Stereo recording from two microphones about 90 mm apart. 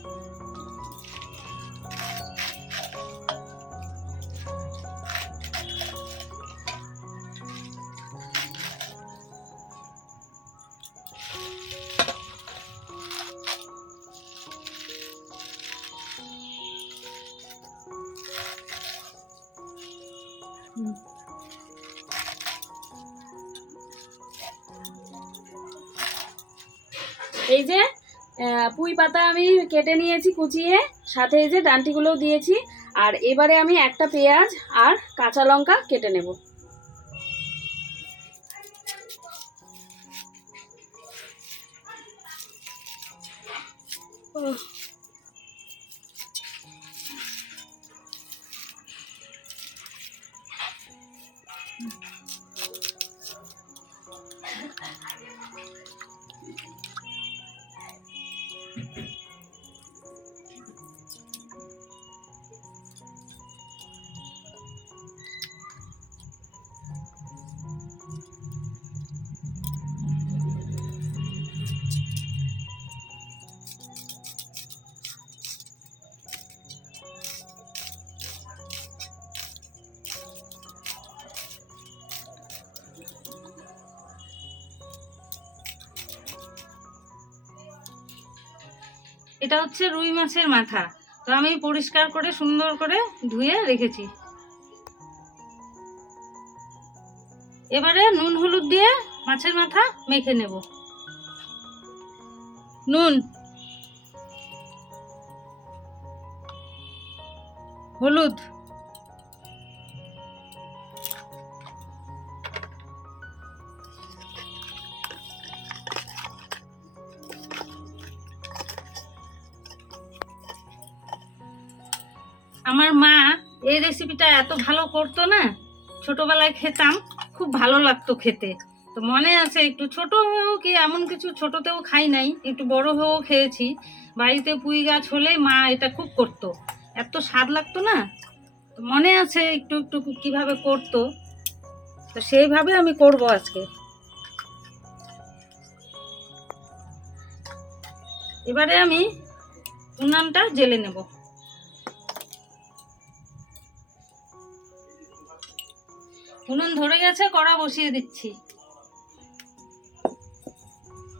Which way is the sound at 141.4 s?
5° right (ahead or behind).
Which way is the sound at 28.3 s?
90° right.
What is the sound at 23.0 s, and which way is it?
Music, 5° left (ahead or behind).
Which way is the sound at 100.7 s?
5° right (ahead or behind).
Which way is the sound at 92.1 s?
25° right (ahead or behind).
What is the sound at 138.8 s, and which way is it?
Speech, 25° right (ahead or behind).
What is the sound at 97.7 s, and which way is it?
A woman's voice, 30° right (ahead or behind).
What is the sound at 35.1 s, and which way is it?
A woman's voice, 30° right (ahead or behind).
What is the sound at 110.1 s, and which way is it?
Music, centre (ahead or behind).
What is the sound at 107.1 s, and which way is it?
Music, centre (ahead or behind).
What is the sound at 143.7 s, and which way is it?
Music, 5° left (ahead or behind).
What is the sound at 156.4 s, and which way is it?
Speech, 45° right (ahead or behind).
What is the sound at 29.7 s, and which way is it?
A woman's voice, 15° right (ahead or behind).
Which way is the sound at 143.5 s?
15° right (ahead or behind).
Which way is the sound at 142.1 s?
25° right (ahead or behind).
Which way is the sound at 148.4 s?
20° right (ahead or behind).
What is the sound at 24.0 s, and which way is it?
Music, 25° right (ahead or behind).